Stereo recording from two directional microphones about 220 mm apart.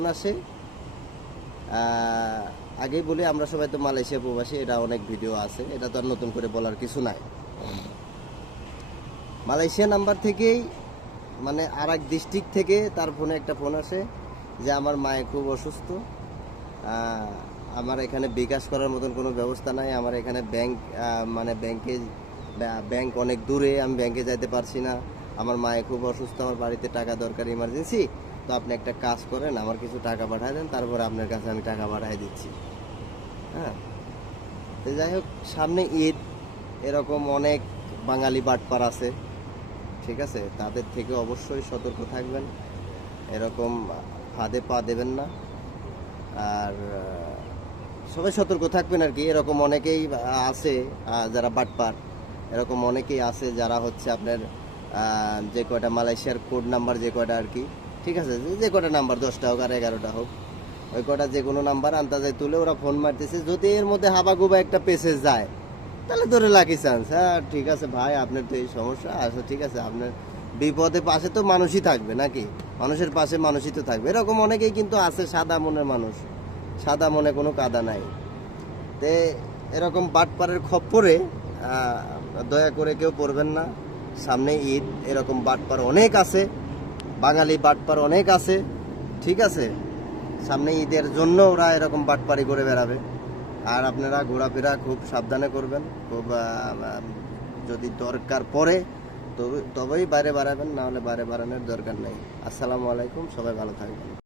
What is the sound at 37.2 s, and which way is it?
Speech, 15° left (ahead or behind).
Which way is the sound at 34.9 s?
15° left (ahead or behind).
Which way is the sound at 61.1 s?
15° left (ahead or behind).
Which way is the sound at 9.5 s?
15° left (ahead or behind).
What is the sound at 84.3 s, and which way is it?
Speech, 15° left (ahead or behind).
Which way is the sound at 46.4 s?
15° left (ahead or behind).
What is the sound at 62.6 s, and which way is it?
Speech, 20° left (ahead or behind).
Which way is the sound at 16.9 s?
15° left (ahead or behind).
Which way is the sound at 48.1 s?
15° left (ahead or behind).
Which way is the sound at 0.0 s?
20° left (ahead or behind).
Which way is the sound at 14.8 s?
15° left (ahead or behind).